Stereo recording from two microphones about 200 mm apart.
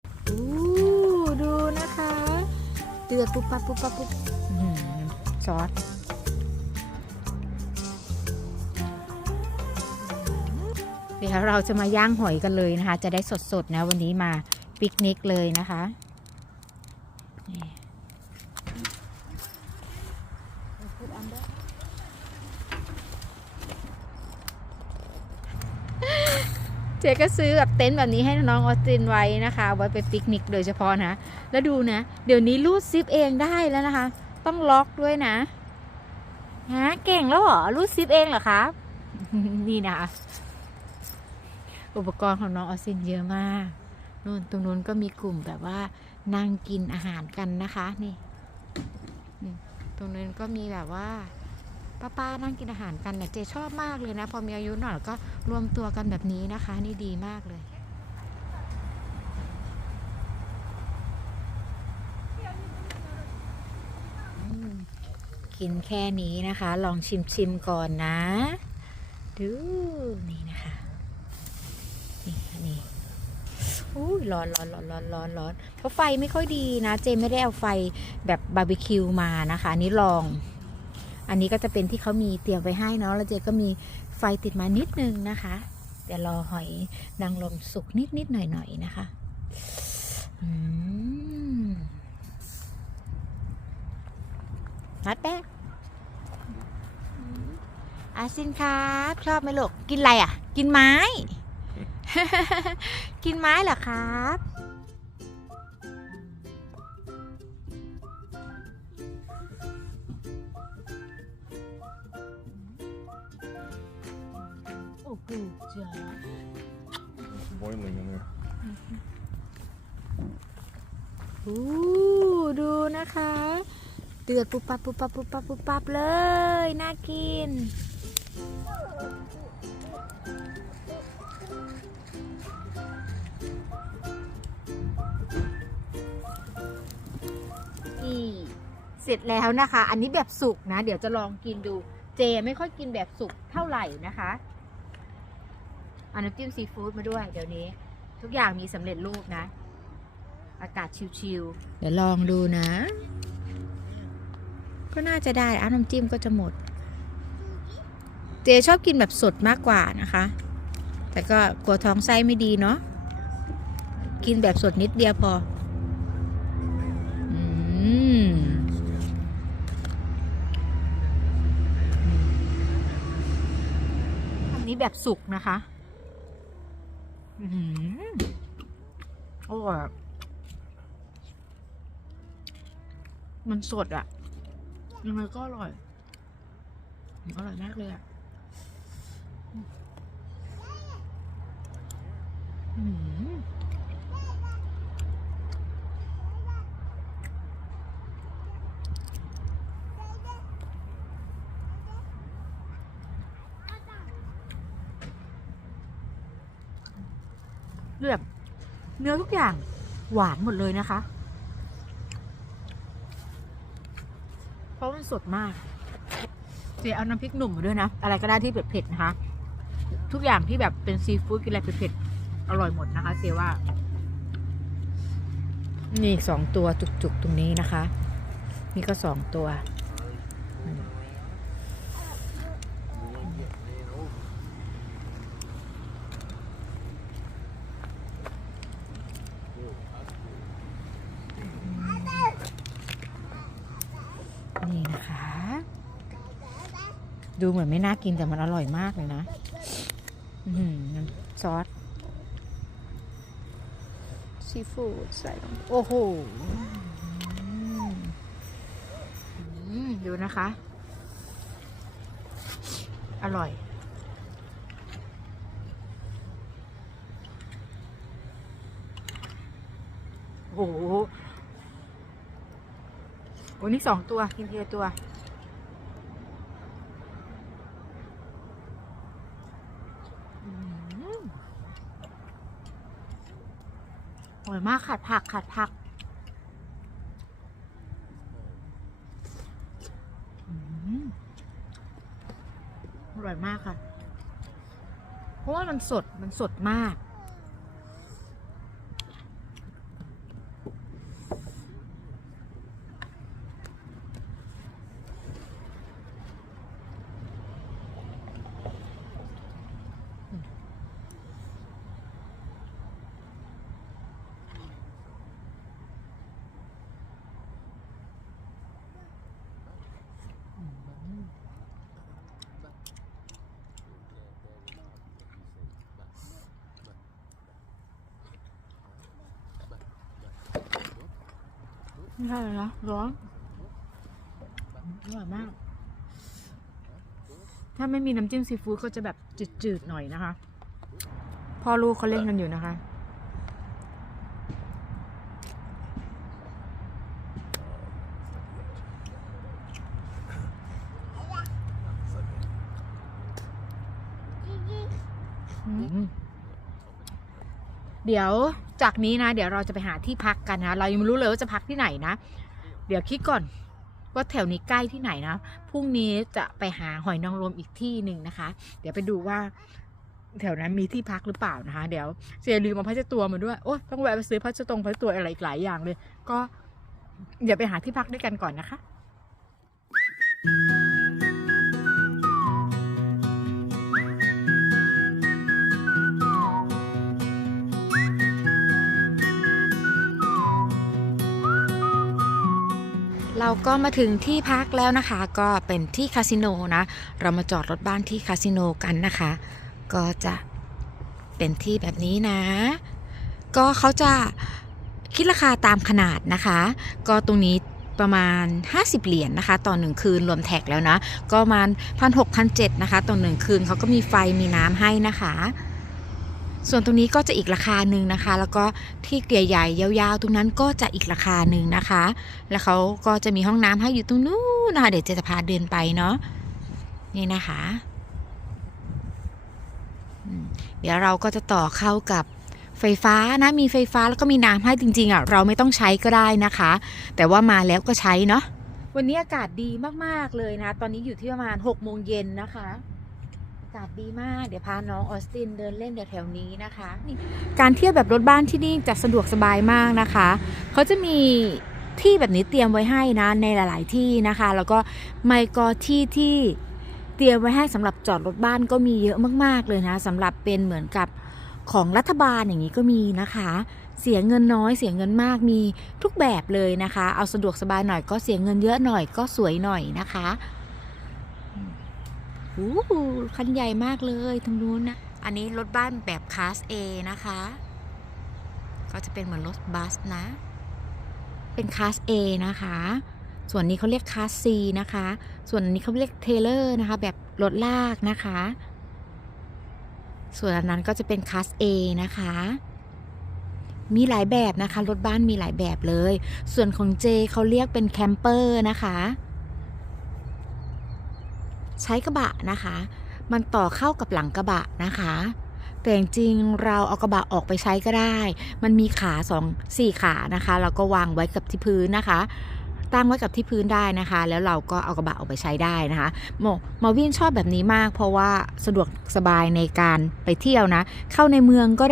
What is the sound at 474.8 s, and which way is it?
A woman's voice, centre (ahead or behind).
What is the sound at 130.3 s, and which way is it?
Music, 5° right (ahead or behind).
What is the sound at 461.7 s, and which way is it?
A woman's voice, 20° left (ahead or behind).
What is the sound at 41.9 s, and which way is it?
Speech, 5° right (ahead or behind).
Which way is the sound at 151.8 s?
30° left (ahead or behind).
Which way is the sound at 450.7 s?
Centre (ahead or behind).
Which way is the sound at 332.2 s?
10° right (ahead or behind).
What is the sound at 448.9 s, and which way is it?
Speech, 10° right (ahead or behind).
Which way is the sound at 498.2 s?
Centre (ahead or behind).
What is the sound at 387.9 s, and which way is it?
Whistling, centre (ahead or behind).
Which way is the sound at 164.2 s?
45° left (ahead or behind).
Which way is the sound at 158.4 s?
40° left (ahead or behind).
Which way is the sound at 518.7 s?
15° right (ahead or behind).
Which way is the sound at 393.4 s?
Centre (ahead or behind).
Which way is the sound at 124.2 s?
15° right (ahead or behind).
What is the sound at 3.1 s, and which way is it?
Speech, 15° right (ahead or behind).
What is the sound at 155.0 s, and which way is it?
Speech, 45° left (ahead or behind).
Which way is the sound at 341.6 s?
10° right (ahead or behind).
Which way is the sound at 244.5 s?
5° left (ahead or behind).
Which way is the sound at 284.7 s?
10° right (ahead or behind).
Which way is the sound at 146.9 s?
10° right (ahead or behind).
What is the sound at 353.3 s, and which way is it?
Vehicle, 20° right (ahead or behind).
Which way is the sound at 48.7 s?
65° left (ahead or behind).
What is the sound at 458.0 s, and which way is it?
Speech, 10° right (ahead or behind).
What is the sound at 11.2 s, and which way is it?
Speech, 5° left (ahead or behind).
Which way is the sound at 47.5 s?
Centre (ahead or behind).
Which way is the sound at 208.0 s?
10° right (ahead or behind).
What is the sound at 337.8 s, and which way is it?
Speech, 10° right (ahead or behind).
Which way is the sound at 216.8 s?
Centre (ahead or behind).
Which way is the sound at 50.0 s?
Centre (ahead or behind).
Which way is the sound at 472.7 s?
Centre (ahead or behind).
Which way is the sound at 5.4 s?
5° left (ahead or behind).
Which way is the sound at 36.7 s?
5° right (ahead or behind).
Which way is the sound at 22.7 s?
5° right (ahead or behind).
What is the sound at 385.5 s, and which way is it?
Whistling, centre (ahead or behind).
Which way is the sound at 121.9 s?
15° right (ahead or behind).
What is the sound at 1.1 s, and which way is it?
Music, 10° right (ahead or behind).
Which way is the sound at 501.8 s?
Centre (ahead or behind).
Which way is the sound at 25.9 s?
Centre (ahead or behind).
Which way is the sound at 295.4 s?
5° right (ahead or behind).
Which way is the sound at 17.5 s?
Centre (ahead or behind).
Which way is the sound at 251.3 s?
10° left (ahead or behind).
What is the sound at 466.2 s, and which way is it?
Speech, 10° left (ahead or behind).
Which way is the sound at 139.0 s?
10° right (ahead or behind).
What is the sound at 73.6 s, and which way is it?
A woman's voice, 5° left (ahead or behind).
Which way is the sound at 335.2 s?
Centre (ahead or behind).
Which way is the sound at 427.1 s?
Centre (ahead or behind).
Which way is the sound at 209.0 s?
10° right (ahead or behind).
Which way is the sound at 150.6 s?
10° right (ahead or behind).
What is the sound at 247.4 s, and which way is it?
Speech, 5° left (ahead or behind).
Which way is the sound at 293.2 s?
5° left (ahead or behind).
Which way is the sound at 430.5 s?
Centre (ahead or behind).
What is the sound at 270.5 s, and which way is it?
Speech, 10° right (ahead or behind).